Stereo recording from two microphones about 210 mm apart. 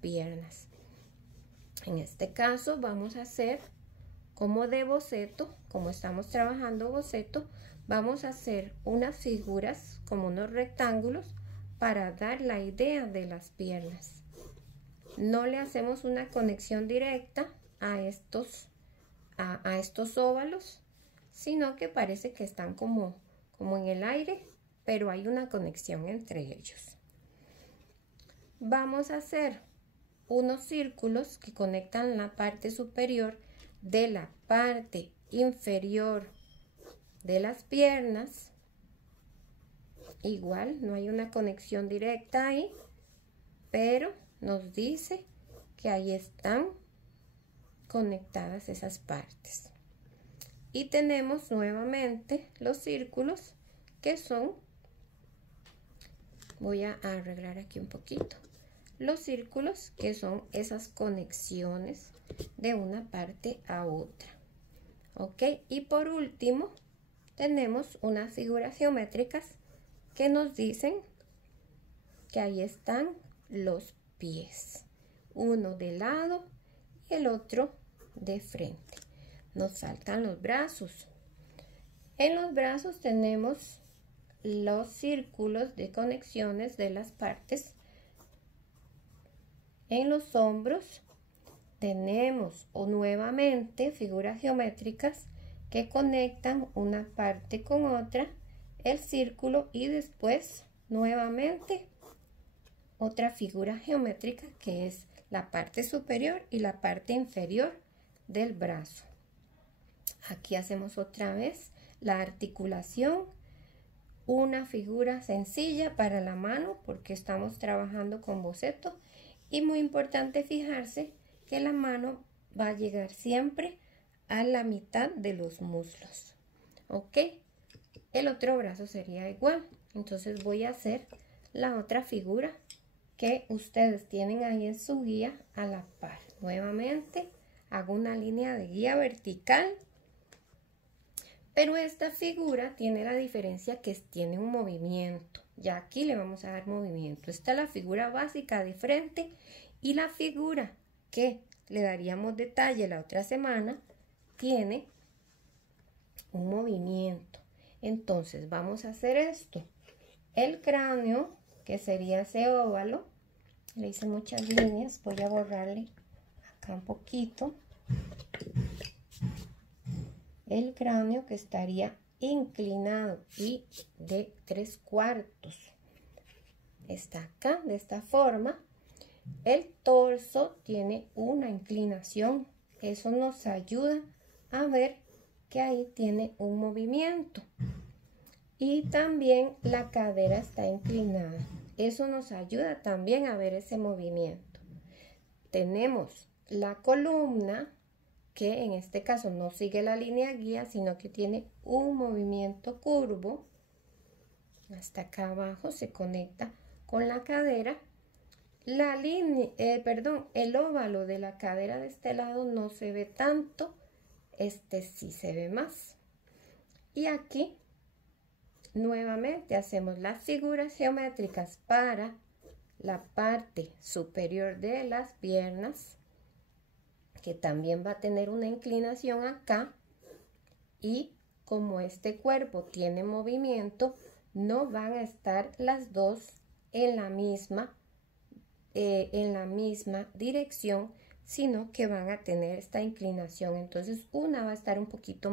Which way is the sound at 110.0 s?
40° right (ahead or behind).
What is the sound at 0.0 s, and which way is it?
Speech, 50° right (ahead or behind).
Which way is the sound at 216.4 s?
45° right (ahead or behind).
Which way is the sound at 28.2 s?
50° right (ahead or behind).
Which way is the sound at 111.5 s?
45° right (ahead or behind).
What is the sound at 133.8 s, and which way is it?
Speech, 40° right (ahead or behind).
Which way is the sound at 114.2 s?
45° right (ahead or behind).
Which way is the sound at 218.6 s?
45° right (ahead or behind).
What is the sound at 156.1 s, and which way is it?
Speech, 40° right (ahead or behind).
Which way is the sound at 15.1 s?
50° right (ahead or behind).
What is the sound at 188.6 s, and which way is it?
Speech, 40° right (ahead or behind).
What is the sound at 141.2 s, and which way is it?
Speech, 50° right (ahead or behind).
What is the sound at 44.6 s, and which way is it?
Speech, 45° right (ahead or behind).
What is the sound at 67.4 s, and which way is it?
Speech, 45° right (ahead or behind).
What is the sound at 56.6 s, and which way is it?
Speech, 45° right (ahead or behind).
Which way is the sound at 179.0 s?
45° right (ahead or behind).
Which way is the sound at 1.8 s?
45° right (ahead or behind).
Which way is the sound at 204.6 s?
45° right (ahead or behind).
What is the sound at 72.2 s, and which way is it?
Speech, 45° right (ahead or behind).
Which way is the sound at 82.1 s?
40° right (ahead or behind).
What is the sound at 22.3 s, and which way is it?
A woman's voice, 50° right (ahead or behind).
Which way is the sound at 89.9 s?
40° right (ahead or behind).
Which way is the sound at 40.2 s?
45° right (ahead or behind).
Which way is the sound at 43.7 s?
45° right (ahead or behind).